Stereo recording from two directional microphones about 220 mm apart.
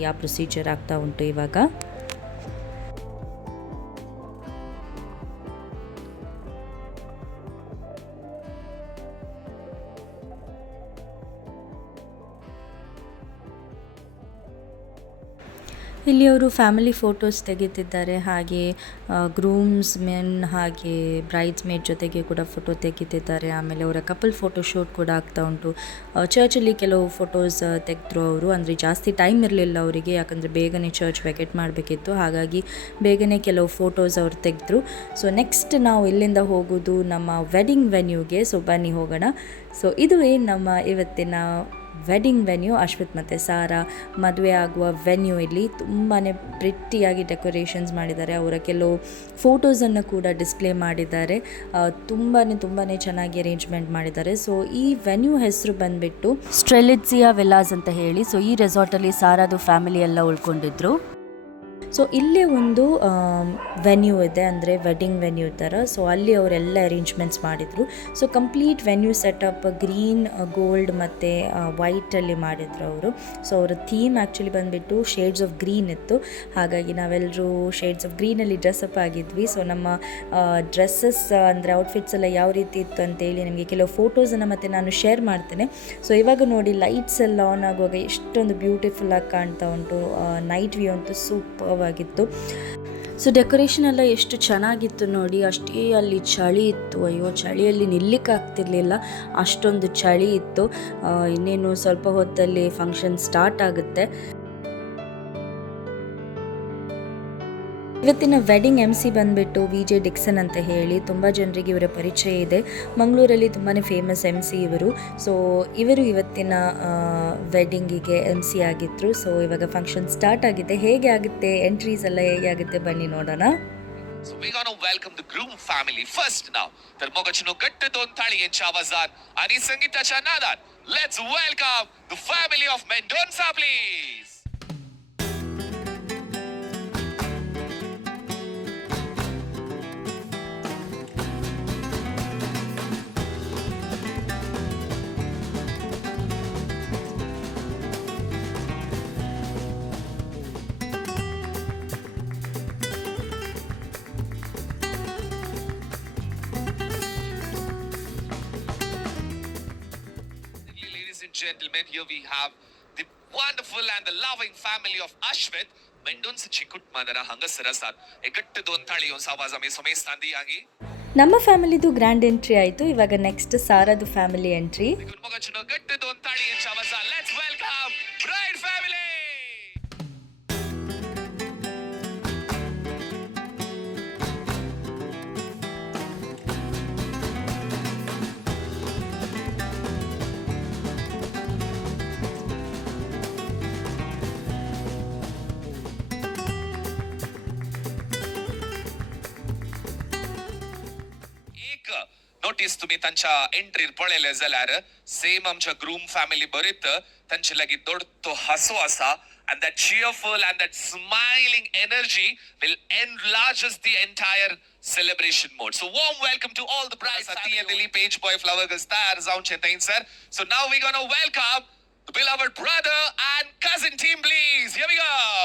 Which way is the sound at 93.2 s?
40° left (ahead or behind).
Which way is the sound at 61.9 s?
45° left (ahead or behind).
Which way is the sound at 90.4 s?
45° left (ahead or behind).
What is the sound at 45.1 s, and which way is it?
A woman's voice, 45° left (ahead or behind).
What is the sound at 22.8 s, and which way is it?
Speech, 45° left (ahead or behind).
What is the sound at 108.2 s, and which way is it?
A woman's voice, 45° left (ahead or behind).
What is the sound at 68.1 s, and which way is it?
Speech, 40° left (ahead or behind).